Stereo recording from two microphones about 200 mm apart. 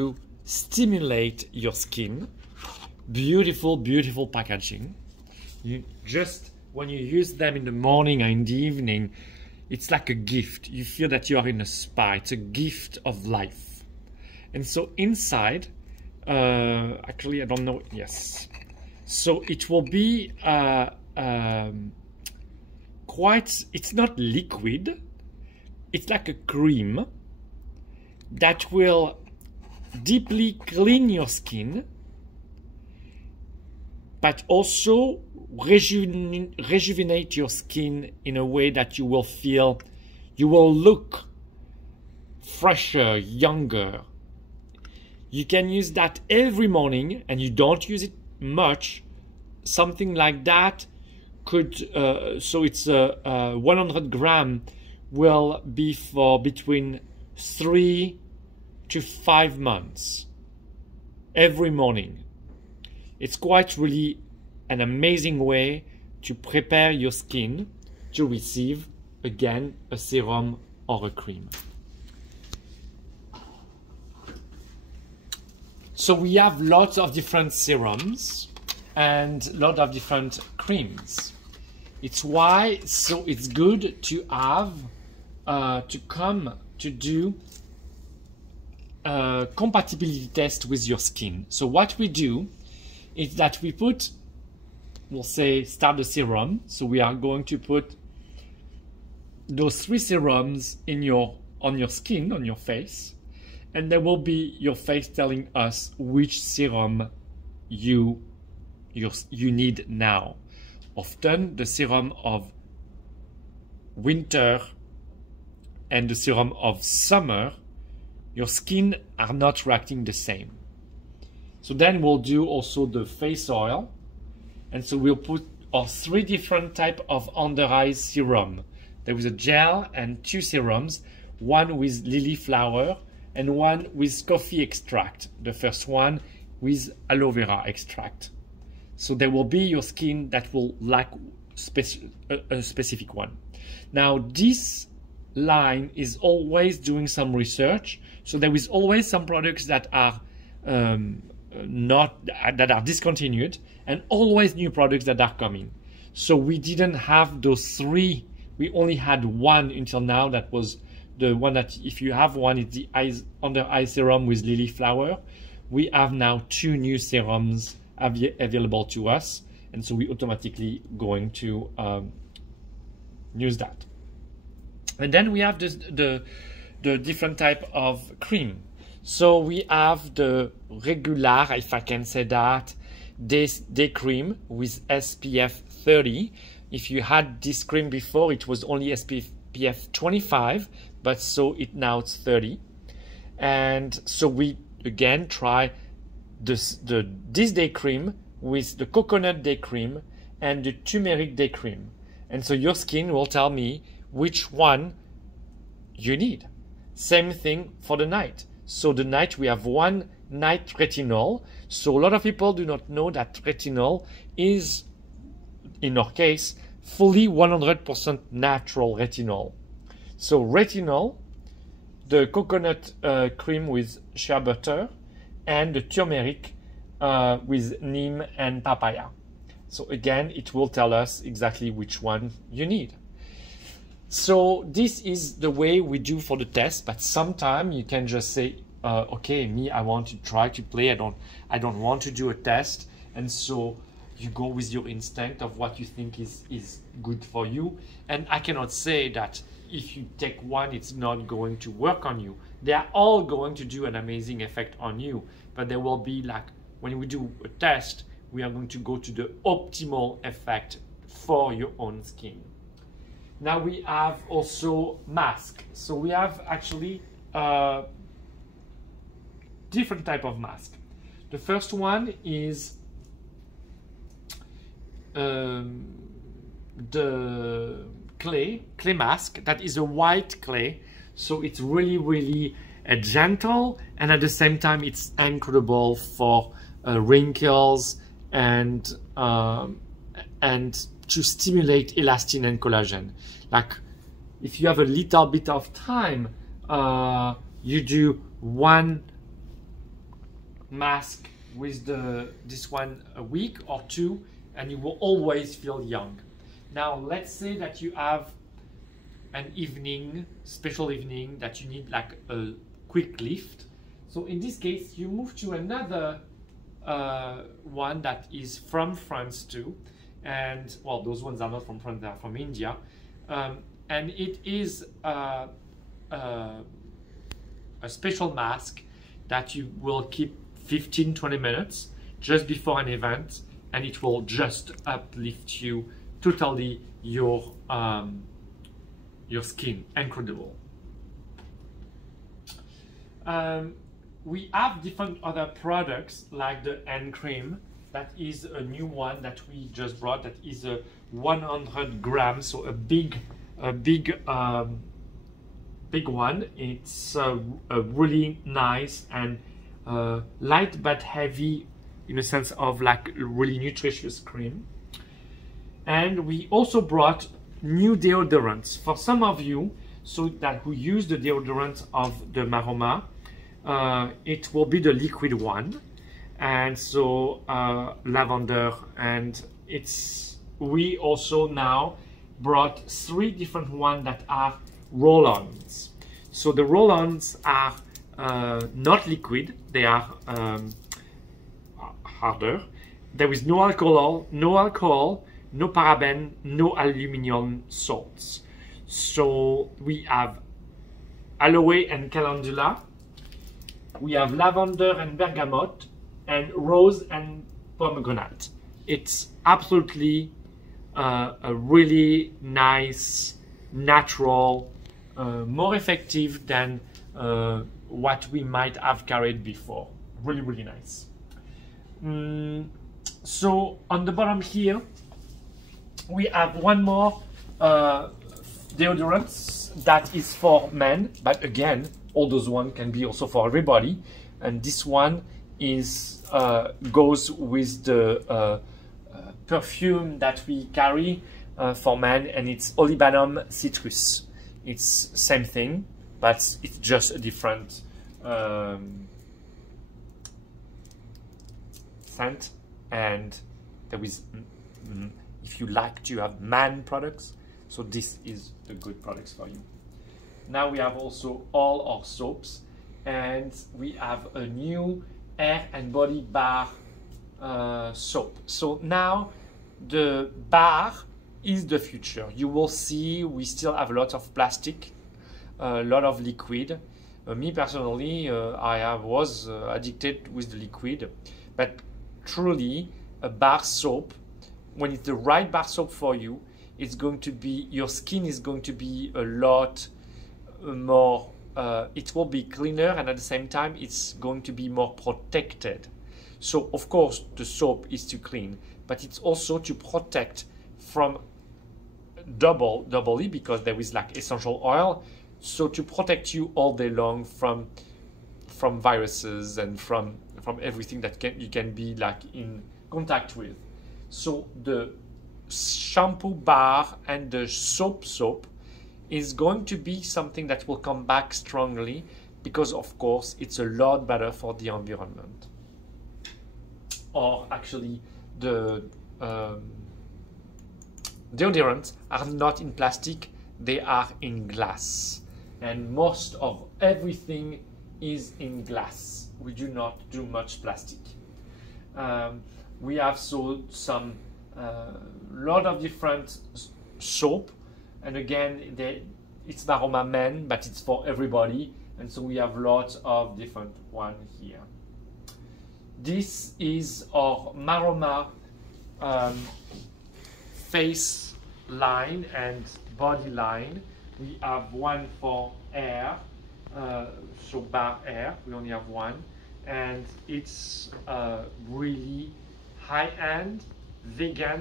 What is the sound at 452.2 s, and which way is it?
Speech, 15° right (ahead or behind).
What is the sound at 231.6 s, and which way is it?
Speech, 25° right (ahead or behind).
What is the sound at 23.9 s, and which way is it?
Speech, 45° right (ahead or behind).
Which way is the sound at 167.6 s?
40° right (ahead or behind).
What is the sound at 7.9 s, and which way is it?
Speech, 40° right (ahead or behind).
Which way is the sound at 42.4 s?
30° right (ahead or behind).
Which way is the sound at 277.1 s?
15° right (ahead or behind).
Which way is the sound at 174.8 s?
55° right (ahead or behind).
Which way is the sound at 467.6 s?
Centre (ahead or behind).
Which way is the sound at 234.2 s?
25° right (ahead or behind).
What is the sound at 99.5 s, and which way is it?
Speech, 45° right (ahead or behind).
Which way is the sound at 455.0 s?
10° right (ahead or behind).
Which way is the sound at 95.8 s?
40° right (ahead or behind).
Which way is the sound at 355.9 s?
Centre (ahead or behind).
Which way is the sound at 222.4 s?
20° right (ahead or behind).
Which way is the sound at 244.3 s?
Centre (ahead or behind).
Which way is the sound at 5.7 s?
60° right (ahead or behind).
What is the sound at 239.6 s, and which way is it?
Speech, 20° right (ahead or behind).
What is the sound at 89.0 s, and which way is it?
Speech, 35° right (ahead or behind).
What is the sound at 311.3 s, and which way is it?
Speech, 5° left (ahead or behind).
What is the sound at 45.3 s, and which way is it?
Speech, 35° right (ahead or behind).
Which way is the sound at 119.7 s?
45° right (ahead or behind).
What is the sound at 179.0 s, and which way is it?
Speech, 30° right (ahead or behind).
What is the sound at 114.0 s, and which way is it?
Speech, 45° right (ahead or behind).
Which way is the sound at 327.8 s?
Centre (ahead or behind).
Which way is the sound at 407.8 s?
5° left (ahead or behind).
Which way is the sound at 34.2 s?
45° right (ahead or behind).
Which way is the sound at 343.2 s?
Centre (ahead or behind).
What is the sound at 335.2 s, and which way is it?
Speech, 5° left (ahead or behind).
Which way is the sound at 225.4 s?
5° right (ahead or behind).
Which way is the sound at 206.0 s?
25° right (ahead or behind).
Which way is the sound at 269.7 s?
5° right (ahead or behind).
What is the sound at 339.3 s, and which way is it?
Speech, 10° left (ahead or behind).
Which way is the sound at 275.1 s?
15° right (ahead or behind).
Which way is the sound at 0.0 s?
30° right (ahead or behind).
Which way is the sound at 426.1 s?
5° right (ahead or behind).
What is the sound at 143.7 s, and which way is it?
Speech, 45° right (ahead or behind).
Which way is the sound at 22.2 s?
45° right (ahead or behind).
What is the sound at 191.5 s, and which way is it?
Speech, 25° right (ahead or behind).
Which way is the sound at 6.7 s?
40° right (ahead or behind).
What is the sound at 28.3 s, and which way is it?
Speech, 40° right (ahead or behind).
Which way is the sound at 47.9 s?
35° right (ahead or behind).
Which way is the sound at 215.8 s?
20° right (ahead or behind).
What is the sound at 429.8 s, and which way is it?
Speech, 10° right (ahead or behind).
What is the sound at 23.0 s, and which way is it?
Speech, 40° right (ahead or behind).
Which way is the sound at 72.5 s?
20° left (ahead or behind).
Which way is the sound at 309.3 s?
Centre (ahead or behind).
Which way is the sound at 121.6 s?
40° right (ahead or behind).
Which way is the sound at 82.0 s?
35° right (ahead or behind).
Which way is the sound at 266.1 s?
15° right (ahead or behind).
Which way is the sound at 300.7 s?
Centre (ahead or behind).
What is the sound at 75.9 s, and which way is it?
Speech, 35° right (ahead or behind).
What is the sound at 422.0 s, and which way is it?
Speech, centre (ahead or behind).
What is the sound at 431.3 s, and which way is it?
Speech, 15° right (ahead or behind).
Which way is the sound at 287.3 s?
15° right (ahead or behind).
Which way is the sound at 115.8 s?
45° right (ahead or behind).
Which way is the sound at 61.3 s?
40° right (ahead or behind).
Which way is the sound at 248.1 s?
Centre (ahead or behind).